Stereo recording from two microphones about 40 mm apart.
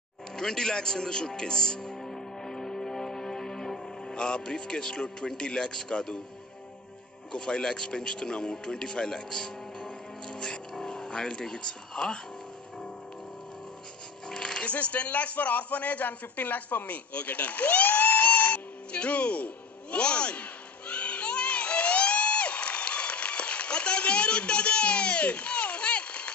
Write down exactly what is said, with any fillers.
twenty lakhs in the suitcase. ఆ brief కేసులో twenty lakhs కాదు, ఇంకో ఫైవ్ ల్యాక్స్ పెంచుతున్నాము, twenty five lakhs. I will take it, sir. Huh? This is ten lakhs for orphanage and fifteen lakhs for me. Okay, done. Two, one. Kata veru untadi.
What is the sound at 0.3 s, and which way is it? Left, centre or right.
A man's voice, centre.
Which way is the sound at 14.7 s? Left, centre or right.
Left.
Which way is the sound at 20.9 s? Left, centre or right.
Left.